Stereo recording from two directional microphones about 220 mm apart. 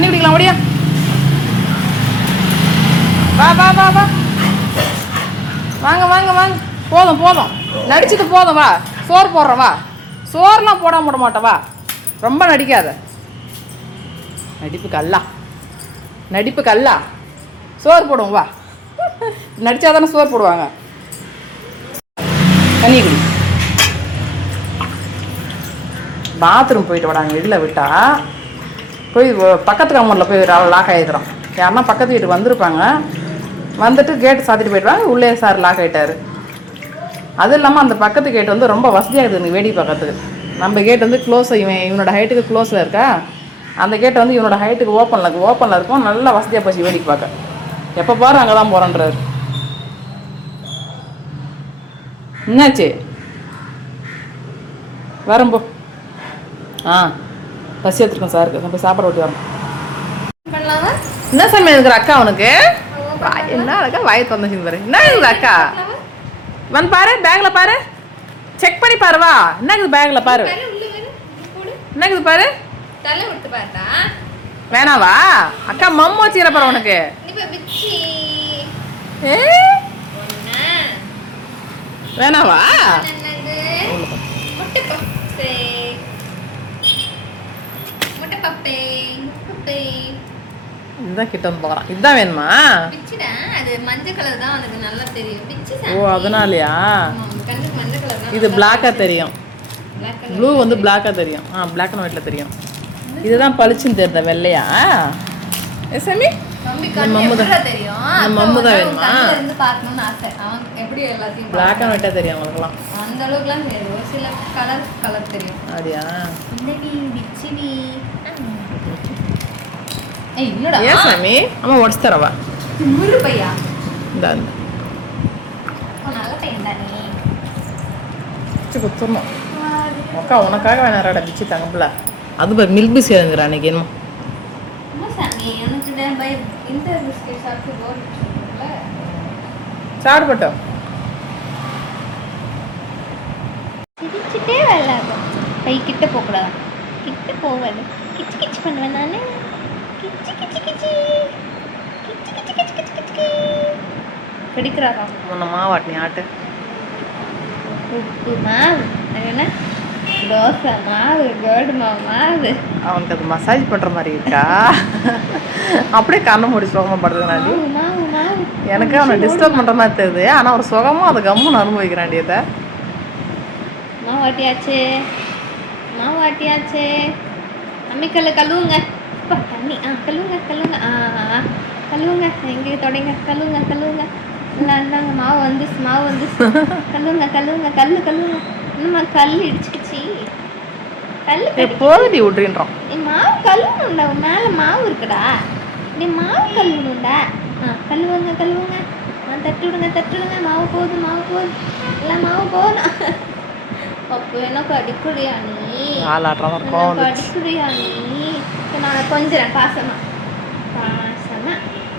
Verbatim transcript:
குடிக்கலாம் ஓடியா. வா வா வா வா வாங்க வாங்க வாங்க. போதும் போதும் நடிச்சது போதும். வா சோறு போடுறேன். வா சோறுலாம் போடாம விட மாட்டேன். வா ரொம்ப நடிக்காத. நடிப்பு கல்லா நடிப்பு கல்லா. சோறு போடுவோம். வா நடித்தா தானே சோறு போடுவாங்க. தண்ணி குடி. பாத்ரூம் போயிட்டு விடாங்க. இதில் விட்டா போய் பக்கத்து கம்மரில் போய் லாக் ஆகிடுறோம். யாருன்னா பக்கத்து வீட்டுக்கு வந்திருப்பாங்க. வந்துட்டு கேட்டு சாத்திட்டு போயிடுவாங்க. உள்ளே சார் லாக் ஆகிட்டார். அதுவும் இல்லாமல் அந்த பக்கத்து கேட்டு வந்து ரொம்ப வசதியாக இருக்குது வேடி பக்கத்துக்கு. நம்ம கேட் வந்து க்ளோஸ், இவன் இவனோட ஹைட்டுக்கு க்ளோஸில் இருக்கா. அந்த கேட்டை வந்து இவனோட ஹைட்டுக்கு ஓப்பனில் இருக்கும். ஓப்பனில் இருக்கும். நல்லா வசதியாக போச்சு வேடிக்கை பார்க்க. எப்போ பாரு அங்கே தான் போகிறேன்றாரு. என்னாச்சு வரம்போ? ஆ பசி எடுத்துருக்கோம் சாருக்கு. நம்ம சாப்பாடு ஓட்டி வரோம். என்ன சமையல் இருக்கிற அக்கா அவனுக்கு? என்ன அக்கா வாயை தந்துச்சு பாரு. என்ன இருக்குது அக்கா? வந்து பாரு பேக்கில் பாரு. செக் பண்ணி பாரு. வா என்னக்குது பேக்கில் பாரு. என்னக்குது பாரு. வேணாவா அக்கா? மம்மு வச்சுக்கிற பாரு உனக்கு. வேணாவா? இதுதான் கிட்ட வந்து போகிறான். இதுதான் வேணுமா? ஓ அதனாலயா? இது பிளாக்காக தெரியும். ப்ளூ வந்து பிளாக்காக தெரியும். ஆ பிளாக் அண்ட் ஒயிட்டில் தெரியும். இதுதான் பளிச்சுன்னு தெரியுதா வெள்ளையா? எஸ்எம்மி மம்மு தான் தெரியும். மம்மு தான் வேணுமா? பிளாக் அண்ட் ஒயிட்டாக தெரியும் அவங்களுக்குலாம். அந்த அளவுக்குலாம் தெரியும். ஒரு சில கலர் கலர் தெரியும். அப்படியா? ஏன் சாமி அம்மா உடச்சு தரவா? பையா இந்த நல்ல பையன் தானே. குத்துறணும் அக்கா. உனக்காக வேணாடா பிச்சு தங்கப்பில்ல. அது பாரு மில்க் பிஸ்கெட் இருக்கிற அன்னைக்கு என்னமோ. சாப்பிட்டோம். சிரிச்சுட்டே விளையாடும். கை கிட்ட போகக்கூடாது. கிட்ட போகாது. கிச்சு கிச்சு பண்ணுவேன் நான். கிச்சு கிச்சு கிச்சு கிச்சு கிச்சு கிச்சு கிச்சு கிச்சு கடிக்கிறாரா? உன்னை மாவாட்டினி ஆட்டு. உப்பு மாவு என்ன தோசை மாவு கோதுமை மாவு. அவனுக்கு அது மசாஜ் பண்ணுற மாதிரி இருக்கா? அப்படியே கண்ணை மூடி சுகமாக படுறதுனாடி எனக்கு அவனை டிஸ்டர்ப் பண்ணுற மாதிரி தெரியுது. ஆனால் ஒரு சுகமாக அதை கம்முன்னு அனுபவிக்கிறாண்டி. அதை மாவாட்டியாச்சு மாவாட்டியாச்சு. அம்மிக்கல்ல கழுவுங்க. தண்ணி ஆ கழுவுங்க கழுவுங்க. ஆ கழுவுங்க. எங்கே தொடங்க கழுவுங்க கழுவுங்க. இல்லை இந்தாங்க மாவு வந்துச்சு மாவு வந்துச்சு. கழுவுங்க கழுவுங்க கல்லு கழுவுங்க. இன்னும்மா கல் இடிச்சுக்கிச்சு. கல் போதுடி விட்டுறோம். மாவு கழுவுணுண்டா. மேலே மாவு இருக்குடா. நீ மாவு கழுவுணுண்டா. ஆ கழுவுங்க கழுவுங்க. ஆ தட்டு விடுங்க தட்டு விடுங்க. மாவு போகுது மாவு போகுது. இல்லை மாவு போகணும். அப்போ எனக்கு அடிக்குடியா நீ? அடிக்குடியா நீ? நான் கொஞ்சம் பாசமா பாசமா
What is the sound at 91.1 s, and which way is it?
A woman's voice, 15° left (ahead or behind).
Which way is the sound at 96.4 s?
15° left (ahead or behind).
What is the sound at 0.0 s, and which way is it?
Vehicle, 5° right (ahead or behind).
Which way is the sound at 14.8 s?
5° right (ahead or behind).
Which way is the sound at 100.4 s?
30° left (ahead or behind).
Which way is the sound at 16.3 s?
10° right (ahead or behind).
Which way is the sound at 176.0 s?
30° left (ahead or behind).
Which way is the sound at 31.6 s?
10° right (ahead or behind).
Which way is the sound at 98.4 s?
20° left (ahead or behind).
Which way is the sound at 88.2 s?
40° left (ahead or behind).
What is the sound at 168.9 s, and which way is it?
Speech, 10° right (ahead or behind).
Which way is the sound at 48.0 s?
20° right (ahead or behind).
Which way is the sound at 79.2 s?
15° left (ahead or behind).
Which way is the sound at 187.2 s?
30° left (ahead or behind).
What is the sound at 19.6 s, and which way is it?
A woman's voice, 20° right (ahead or behind).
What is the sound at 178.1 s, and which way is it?
A woman's voice, 30° left (ahead or behind).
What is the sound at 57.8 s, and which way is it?
Speech, 25° right (ahead or behind).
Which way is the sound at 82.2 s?
25° left (ahead or behind).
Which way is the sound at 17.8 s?
15° right (ahead or behind).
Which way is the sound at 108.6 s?
15° left (ahead or behind).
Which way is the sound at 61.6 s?
Centre (ahead or behind).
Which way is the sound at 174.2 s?
30° left (ahead or behind).